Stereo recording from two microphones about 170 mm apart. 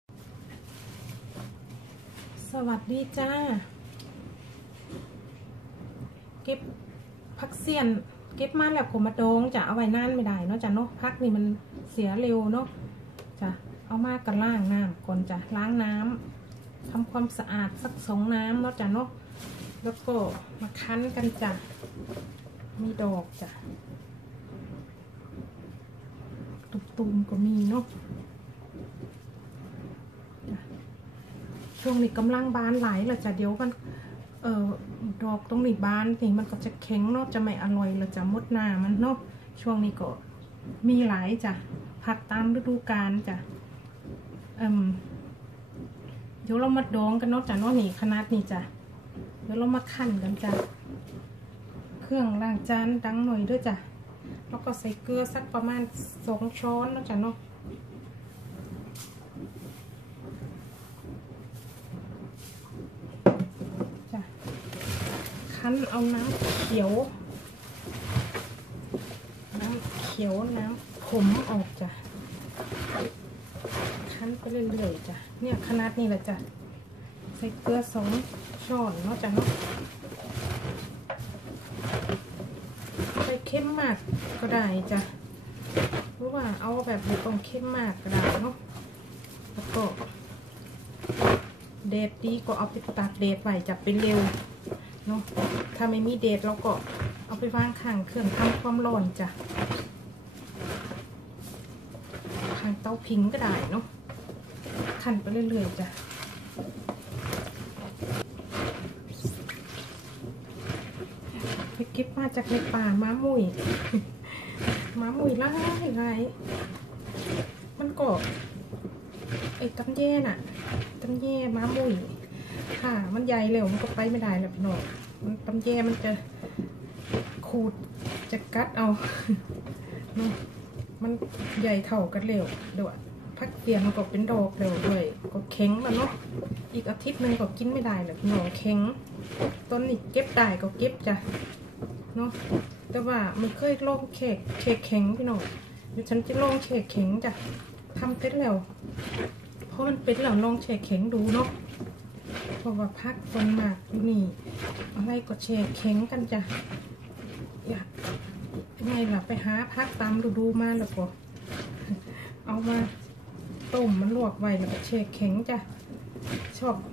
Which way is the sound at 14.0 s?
25° left (ahead or behind).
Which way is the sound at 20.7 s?
30° left (ahead or behind).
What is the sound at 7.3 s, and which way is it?
A woman's voice, 25° left (ahead or behind).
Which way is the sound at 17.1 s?
25° left (ahead or behind).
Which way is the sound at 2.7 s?
25° left (ahead or behind).